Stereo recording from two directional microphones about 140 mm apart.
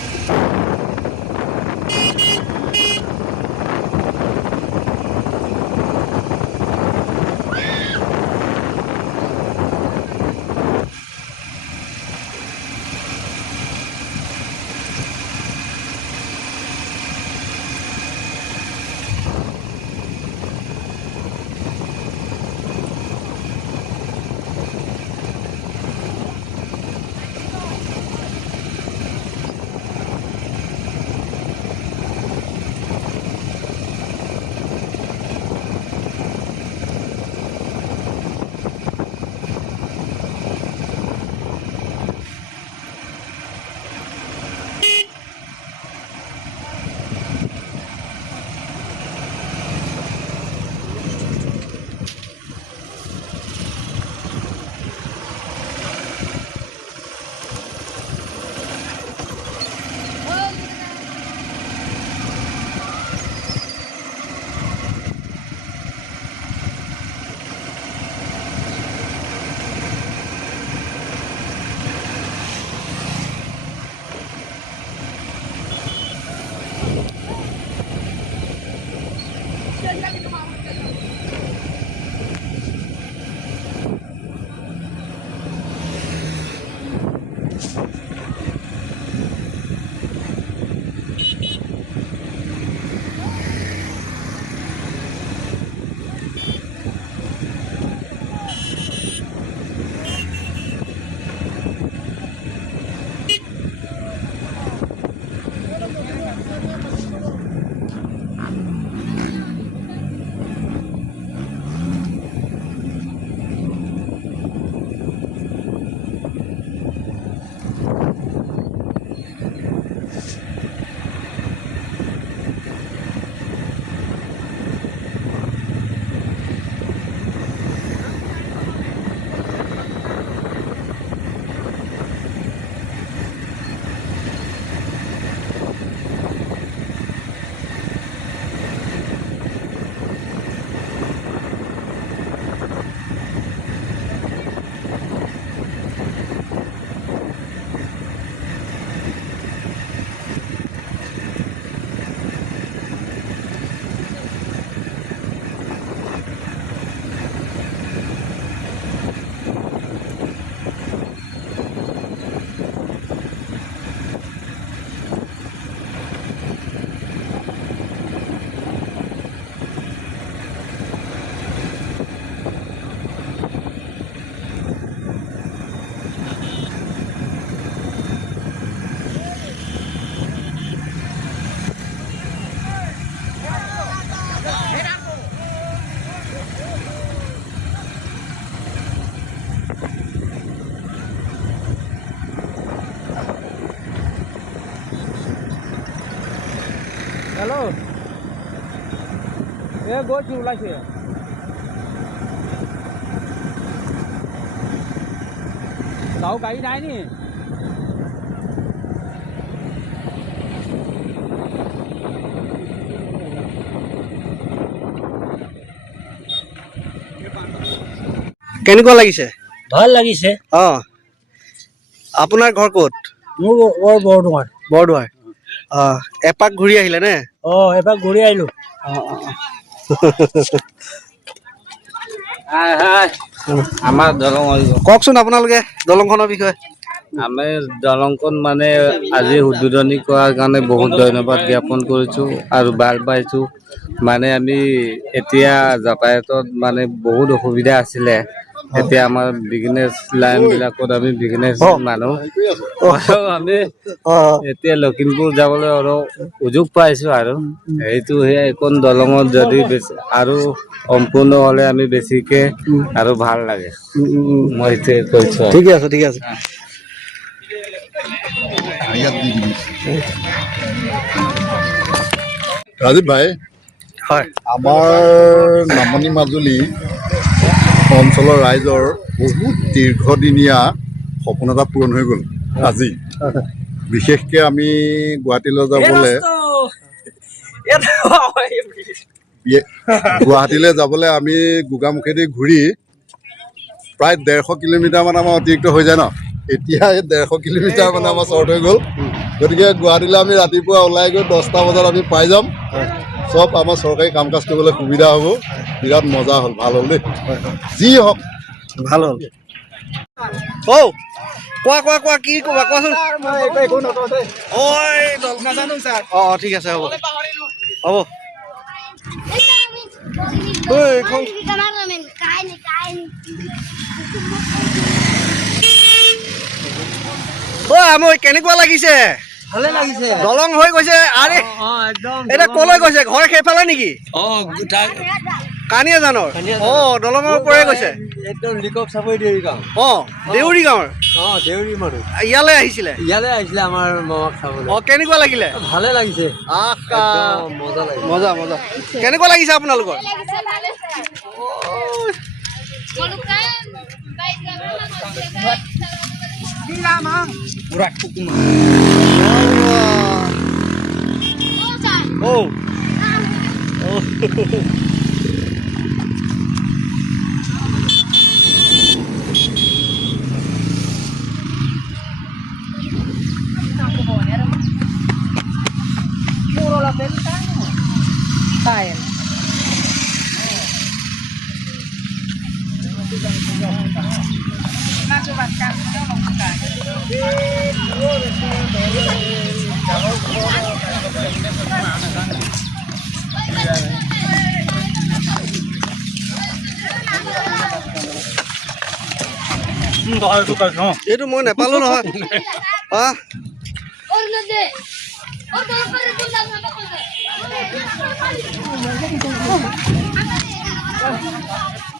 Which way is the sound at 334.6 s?
90° left.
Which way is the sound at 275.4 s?
35° left (ahead or behind).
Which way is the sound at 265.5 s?
30° right (ahead or behind).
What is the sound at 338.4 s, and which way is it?
Speech, 35° left (ahead or behind).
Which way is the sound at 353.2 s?
30° left (ahead or behind).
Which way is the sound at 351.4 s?
35° right (ahead or behind).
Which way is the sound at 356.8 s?
Centre (ahead or behind).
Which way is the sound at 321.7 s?
85° left.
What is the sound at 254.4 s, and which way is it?
Speech, 5° left (ahead or behind).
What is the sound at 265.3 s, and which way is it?
Speech, 30° left (ahead or behind).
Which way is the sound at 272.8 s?
35° left (ahead or behind).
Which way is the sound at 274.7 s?
20° left (ahead or behind).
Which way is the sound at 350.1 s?
40° left (ahead or behind).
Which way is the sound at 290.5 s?
Centre (ahead or behind).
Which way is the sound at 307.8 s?
30° left (ahead or behind).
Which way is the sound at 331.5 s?
25° right (ahead or behind).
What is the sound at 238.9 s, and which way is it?
Speech, 25° left (ahead or behind).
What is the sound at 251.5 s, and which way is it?
Speech, 10° right (ahead or behind).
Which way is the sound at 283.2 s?
Centre (ahead or behind).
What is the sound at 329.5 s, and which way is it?
Speech, 15° right (ahead or behind).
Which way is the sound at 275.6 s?
15° left (ahead or behind).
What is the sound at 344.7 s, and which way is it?
Speech, 10° right (ahead or behind).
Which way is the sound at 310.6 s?
5° left (ahead or behind).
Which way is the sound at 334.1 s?
80° left.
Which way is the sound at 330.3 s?
10° left (ahead or behind).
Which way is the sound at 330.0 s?
30° right (ahead or behind).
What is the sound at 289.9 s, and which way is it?
Speech, 10° right (ahead or behind).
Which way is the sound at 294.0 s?
10° left (ahead or behind).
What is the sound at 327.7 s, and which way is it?
A man's voice, 10° left (ahead or behind).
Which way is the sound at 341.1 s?
20° left (ahead or behind).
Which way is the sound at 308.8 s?
5° right (ahead or behind).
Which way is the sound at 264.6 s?
15° left (ahead or behind).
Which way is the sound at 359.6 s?
10° left (ahead or behind).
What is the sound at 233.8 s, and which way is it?
Speech, 5° right (ahead or behind).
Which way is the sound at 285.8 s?
30° left (ahead or behind).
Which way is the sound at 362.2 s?
10° left (ahead or behind).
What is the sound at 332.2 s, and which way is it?
A man's voice, 10° left (ahead or behind).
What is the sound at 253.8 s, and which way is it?
Speech, 20° right (ahead or behind).